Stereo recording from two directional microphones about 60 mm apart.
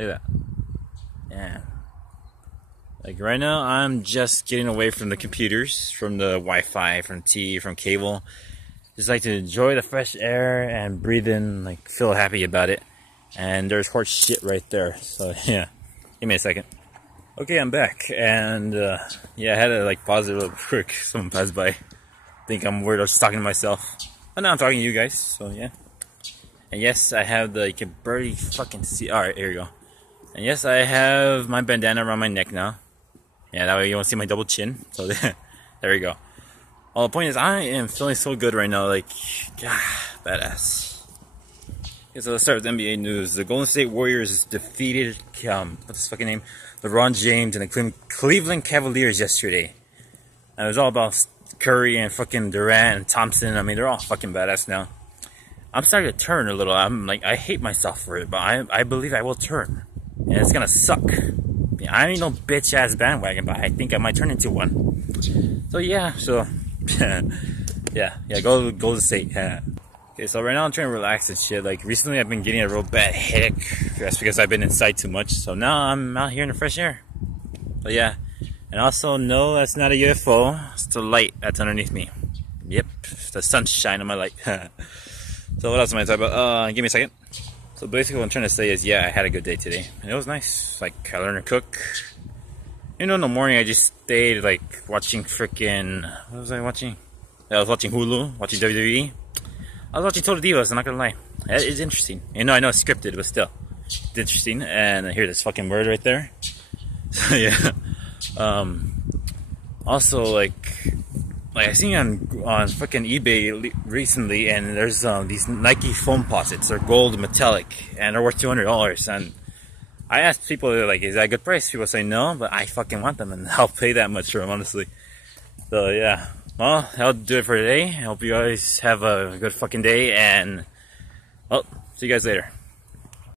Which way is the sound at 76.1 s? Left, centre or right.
Centre.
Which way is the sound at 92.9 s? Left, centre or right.
Left.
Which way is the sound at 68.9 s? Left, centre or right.
Left.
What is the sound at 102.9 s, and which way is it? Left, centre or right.
Speech, left.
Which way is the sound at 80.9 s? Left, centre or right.
Left.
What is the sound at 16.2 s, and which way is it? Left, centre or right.
Speech, left.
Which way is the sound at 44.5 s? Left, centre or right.
Left.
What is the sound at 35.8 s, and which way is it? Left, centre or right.
Speech, left.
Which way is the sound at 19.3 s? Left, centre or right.
Left.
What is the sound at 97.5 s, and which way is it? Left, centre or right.
Speech, centre.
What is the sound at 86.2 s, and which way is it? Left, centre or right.
Speech, centre.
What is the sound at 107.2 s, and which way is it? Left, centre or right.
Speech, left.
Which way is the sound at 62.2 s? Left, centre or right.
Left.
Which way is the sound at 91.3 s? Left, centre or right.
Centre.